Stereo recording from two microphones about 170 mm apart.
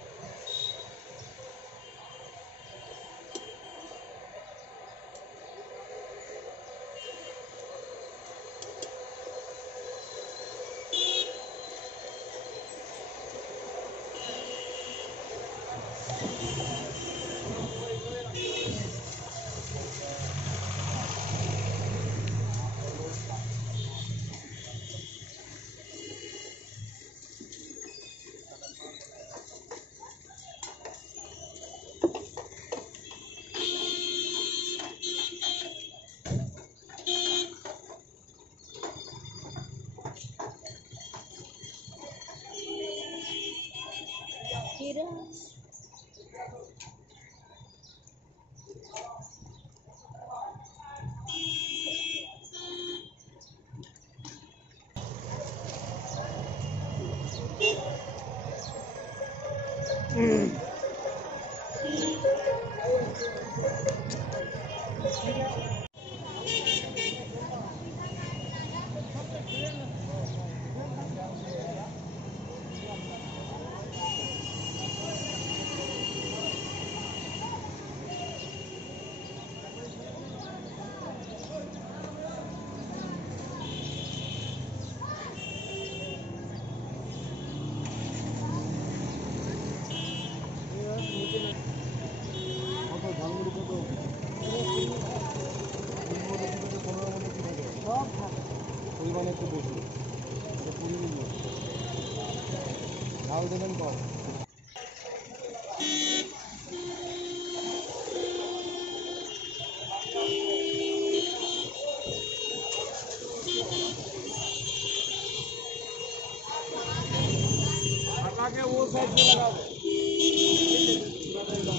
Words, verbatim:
Kira hmm. পরিমাণে একটু বেশি ঝাল দেবেন কম। ও সাইডে লাগাবে।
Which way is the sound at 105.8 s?
25° right (ahead or behind).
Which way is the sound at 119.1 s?
45° right (ahead or behind).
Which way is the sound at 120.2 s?
65° right (ahead or behind).